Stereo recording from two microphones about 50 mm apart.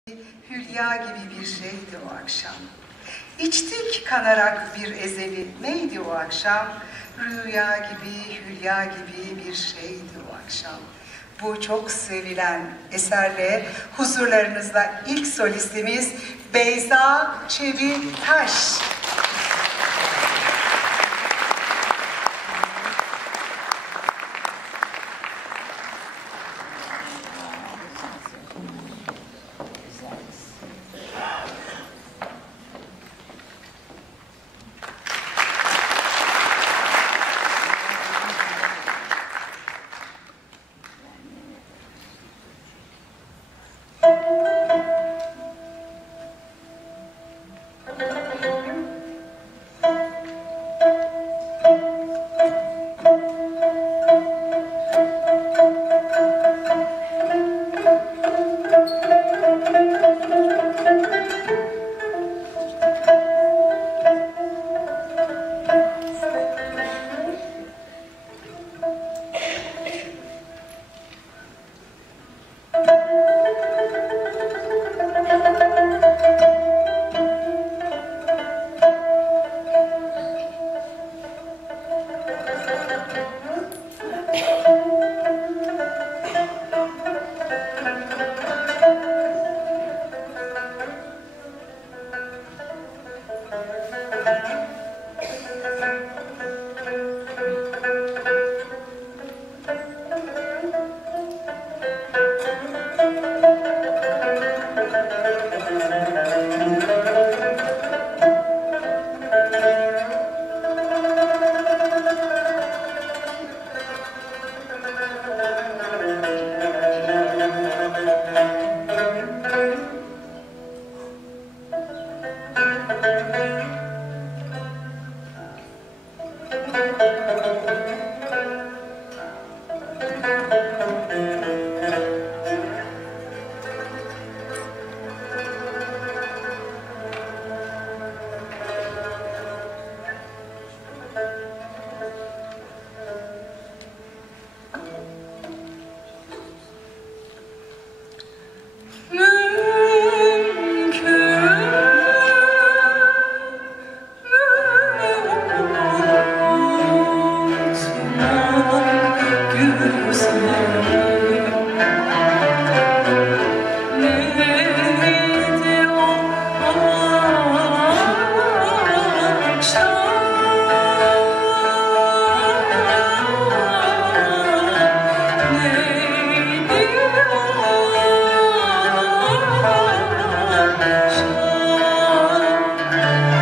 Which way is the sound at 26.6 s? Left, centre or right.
Right.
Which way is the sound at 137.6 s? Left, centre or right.
Centre.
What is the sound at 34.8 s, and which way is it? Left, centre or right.
Walk, centre.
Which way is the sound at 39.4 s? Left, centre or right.
Centre.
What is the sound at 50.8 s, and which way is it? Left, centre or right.
Pizzicato, centre.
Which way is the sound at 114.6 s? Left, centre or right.
Centre.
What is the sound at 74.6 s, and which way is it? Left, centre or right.
Music, centre.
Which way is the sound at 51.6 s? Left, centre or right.
Centre.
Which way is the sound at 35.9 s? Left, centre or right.
Right.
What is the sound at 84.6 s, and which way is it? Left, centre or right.
Music, centre.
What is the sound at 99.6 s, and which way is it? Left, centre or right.
Music, centre.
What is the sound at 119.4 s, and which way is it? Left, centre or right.
Zither, centre.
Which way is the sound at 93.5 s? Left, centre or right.
Centre.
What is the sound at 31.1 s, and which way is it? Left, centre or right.
Battle cry, right.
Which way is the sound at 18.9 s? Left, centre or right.
Right.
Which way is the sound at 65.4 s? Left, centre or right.
Centre.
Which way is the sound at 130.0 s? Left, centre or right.
Centre.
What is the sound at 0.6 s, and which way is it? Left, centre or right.
A woman's voice, centre.